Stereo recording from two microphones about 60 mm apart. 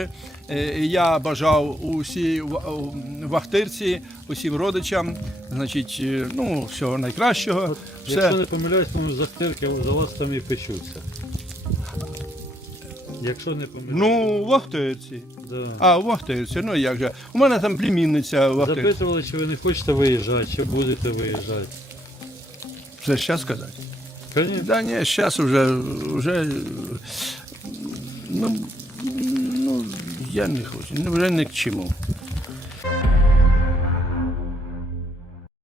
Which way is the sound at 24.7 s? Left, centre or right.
Centre.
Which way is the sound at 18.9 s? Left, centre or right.
Left.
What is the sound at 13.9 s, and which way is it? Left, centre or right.
Speech, centre.